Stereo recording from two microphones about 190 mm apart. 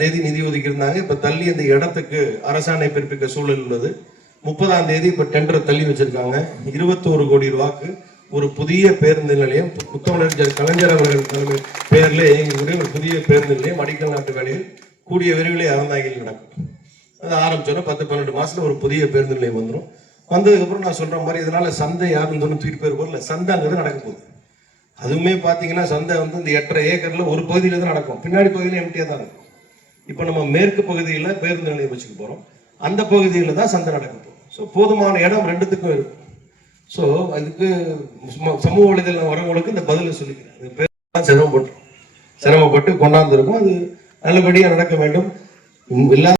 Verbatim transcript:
தேதி நிதி ஒதுக்கியிருந்தாங்க. இப்ப தள்ளி அந்த இடத்துக்கு அரசாணை பிறப்பிக்க சூழல் உள்ளது. முப்பதாம் தேதி இப்ப டெண்டர் தள்ளி வச்சிருக்காங்க. இருபத்தோரு கோடி ரூபாய்க்கு ஒரு புதிய பேருந்து நிலையம் முத்தமிழர் கலைஞர் அவர்கள் தலைமை பெயர்ல இயங்கக்கூடிய ஒரு புதிய பேருந்து நிலையம் அடிக்கல் நாட்டு வேலையில் கூடிய விரைவிலே அறந்தாங்கில் நடக்கும். அது ஆரம்பிச்சோன்னா பத்து பன்னெண்டு மாசத்துல ஒரு புதிய பேருந்து நிலையம் வந்துடும். வந்ததுக்கப்புறம் நான் சொல்ற மாதிரி இதனால சந்தை யாருன்னு சொன்ன தூக்கி பேர் போகல, சந்தைங்கிறது நடக்க போகுது. அதுவுமே பார்த்தீங்கன்னா சந்தை வந்து இந்த எட்டரை ஏக்கர்ல ஒரு பகுதியில தான் நடக்கும், பின்னாடி பகுதியில எம்டியா தான் இருக்கும். இப்போ நம்ம மேற்கு பகுதியில் பேருந்து நிலையம் வச்சுக்க போறோம், அந்த பகுதியில் தான் சந்தை நடக்க போகும். ஸோ போதுமான இடம் ரெண்டுத்துக்கும் இருக்கும். ஸோ அதுக்கு சமூக வலைதளம் வரவங்களுக்கு இந்த பதிலை சொல்லிக்கிறேன். பேர் சிரமப்பட்டு சிரமப்பட்டு கொண்டாந்துருக்கும். அது நல்லபடியாக நடக்க வேண்டும். எல்லா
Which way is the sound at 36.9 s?
45° right (ahead or behind).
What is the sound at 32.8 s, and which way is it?
A man's voice, 45° right (ahead or behind).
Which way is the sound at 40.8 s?
45° right (ahead or behind).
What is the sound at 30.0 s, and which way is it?
A man's voice, 45° right (ahead or behind).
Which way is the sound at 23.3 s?
40° right (ahead or behind).